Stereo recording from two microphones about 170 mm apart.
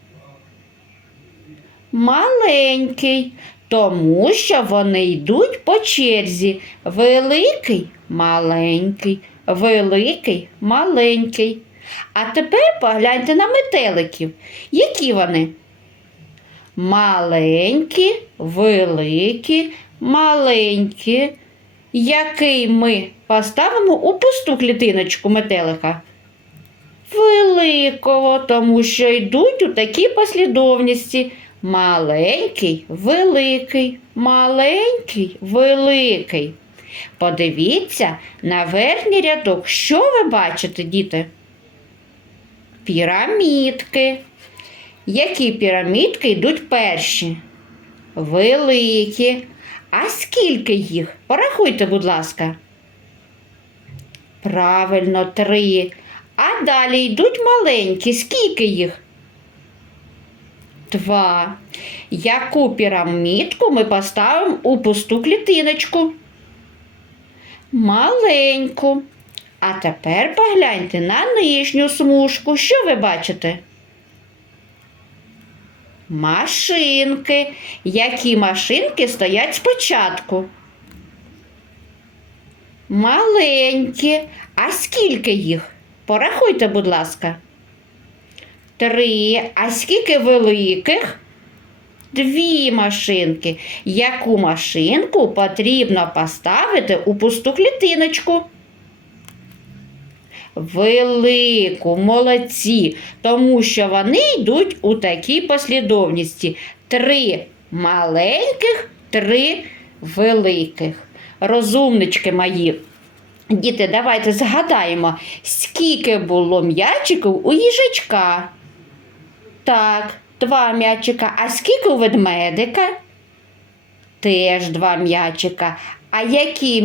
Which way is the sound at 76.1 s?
45° left (ahead or behind).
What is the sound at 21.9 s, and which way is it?
Speech, 50° left (ahead or behind).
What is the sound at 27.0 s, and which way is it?
Speech, 45° left (ahead or behind).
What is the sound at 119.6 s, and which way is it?
A woman's voice, 40° left (ahead or behind).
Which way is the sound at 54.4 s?
50° left (ahead or behind).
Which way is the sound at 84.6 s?
60° left (ahead or behind).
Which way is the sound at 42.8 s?
50° left (ahead or behind).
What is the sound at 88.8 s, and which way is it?
A woman's voice, 50° left (ahead or behind).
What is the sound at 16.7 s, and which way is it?
Speech, 45° left (ahead or behind).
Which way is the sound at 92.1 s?
50° left (ahead or behind).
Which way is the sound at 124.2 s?
50° left (ahead or behind).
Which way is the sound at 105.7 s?
55° left (ahead or behind).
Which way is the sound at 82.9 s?
50° left (ahead or behind).